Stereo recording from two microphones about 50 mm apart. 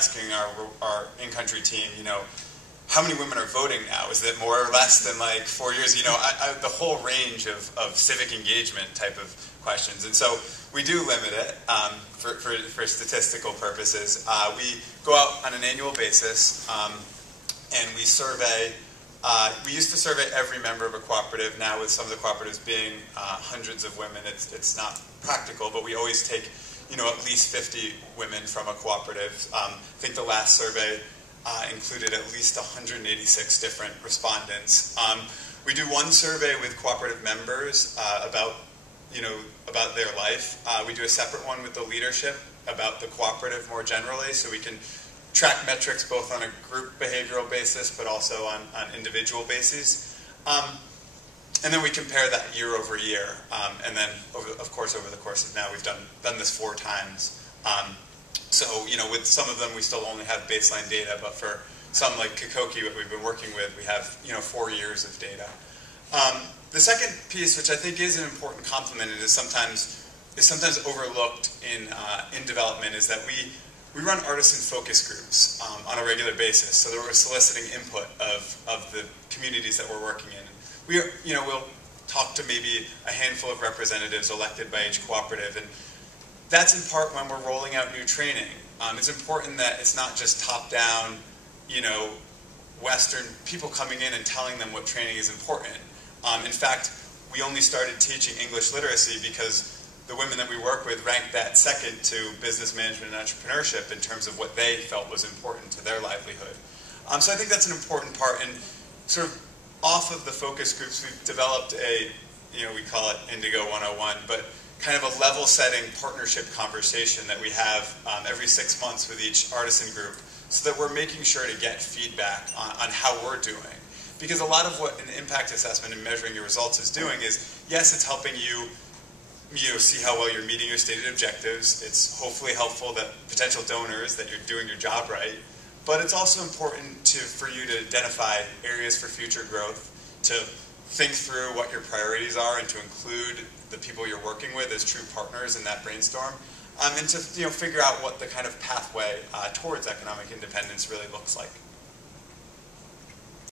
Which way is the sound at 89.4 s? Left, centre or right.
Right.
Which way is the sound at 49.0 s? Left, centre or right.
Centre.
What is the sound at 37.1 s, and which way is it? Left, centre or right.
A man's voice, right.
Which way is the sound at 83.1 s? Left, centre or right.
Right.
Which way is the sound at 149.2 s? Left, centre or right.
Right.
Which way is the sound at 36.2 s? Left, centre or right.
Centre.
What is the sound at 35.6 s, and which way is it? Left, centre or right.
A man's voice, right.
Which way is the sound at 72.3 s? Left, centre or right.
Right.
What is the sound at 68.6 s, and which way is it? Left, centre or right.
A man's voice, right.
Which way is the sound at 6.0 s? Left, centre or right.
Right.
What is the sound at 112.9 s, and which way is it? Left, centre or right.
A man's voice, right.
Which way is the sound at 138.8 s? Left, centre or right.
Right.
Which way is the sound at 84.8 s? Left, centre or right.
Right.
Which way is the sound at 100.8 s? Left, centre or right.
Right.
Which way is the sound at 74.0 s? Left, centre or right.
Right.